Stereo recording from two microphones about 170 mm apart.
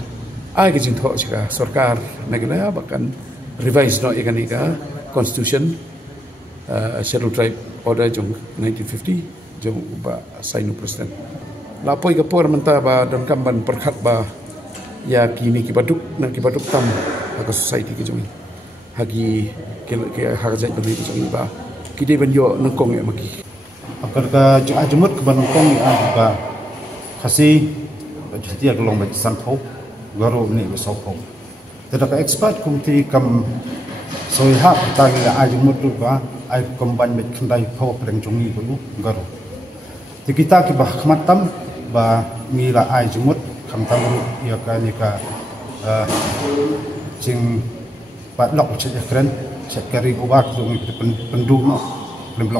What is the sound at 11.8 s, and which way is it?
A man's voice, 10° right (ahead or behind).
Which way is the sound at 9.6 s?
10° right (ahead or behind).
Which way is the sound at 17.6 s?
10° right (ahead or behind).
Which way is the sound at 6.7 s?
10° right (ahead or behind).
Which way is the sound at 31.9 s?
5° right (ahead or behind).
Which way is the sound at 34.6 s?
5° right (ahead or behind).